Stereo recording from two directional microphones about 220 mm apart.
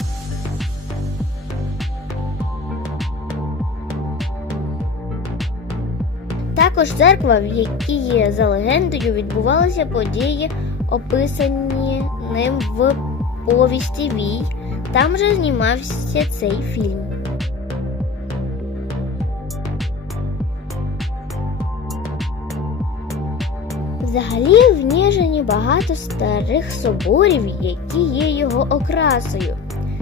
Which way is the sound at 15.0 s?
55° left (ahead or behind).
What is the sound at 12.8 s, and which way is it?
A woman's voice, 60° left (ahead or behind).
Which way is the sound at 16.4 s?
55° left (ahead or behind).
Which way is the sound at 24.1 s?
55° left (ahead or behind).